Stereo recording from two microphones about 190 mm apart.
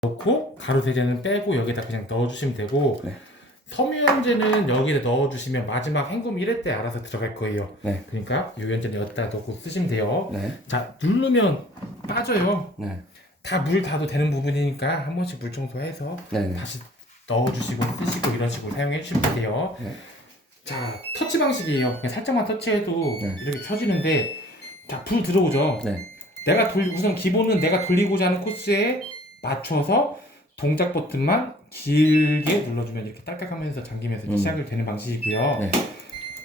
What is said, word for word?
넣고 가루 세제는 빼고 여기다 그냥 넣어주시면 되고 네. 섬유유연제는 여기에 넣어주시면 마지막 헹굼 일 회 때 알아서 들어갈 거예요. 네. 그러니까 이 유연제는 여기다 넣고 쓰시면 돼요. 네. 자, 누르면 빠져요. 네. 다 물 닿아도 되는 부분이니까 한 번씩 물 청소해서 네. 다시 넣어주시고 쓰시고 이런 식으로 사용해 주시면 돼요. 네. 자, 터치 방식이에요. 그냥 살짝만 터치해도 네. 이렇게 켜지는데 자, 불 들어오죠. 네. 내가 돌 우선 기본은 내가 돌리고자 하는 코스에 맞춰서 동작 버튼만 길게 눌러주면 이렇게 딸깍하면서 잠기면서 음. 시작이 되는 방식이고요. 네.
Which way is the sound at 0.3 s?
80° left.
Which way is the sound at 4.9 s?
80° left.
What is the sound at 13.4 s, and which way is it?
Speech, 65° left (ahead or behind).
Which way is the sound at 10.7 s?
75° left (ahead or behind).